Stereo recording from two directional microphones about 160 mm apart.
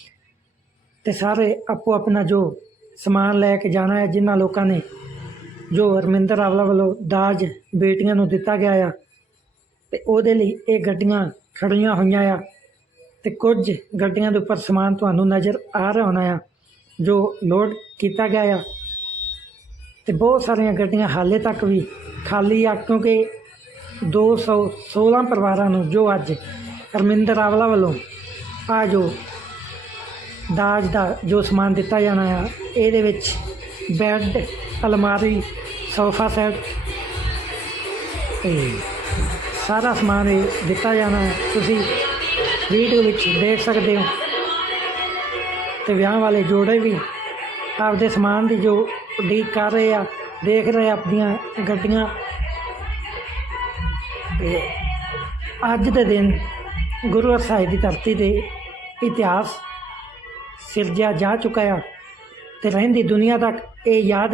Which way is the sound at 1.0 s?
15° right (ahead or behind).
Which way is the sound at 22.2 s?
15° right (ahead or behind).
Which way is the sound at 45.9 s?
15° right (ahead or behind).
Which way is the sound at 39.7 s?
15° right (ahead or behind).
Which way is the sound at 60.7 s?
15° right (ahead or behind).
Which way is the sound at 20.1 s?
15° right (ahead or behind).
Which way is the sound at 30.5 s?
20° right (ahead or behind).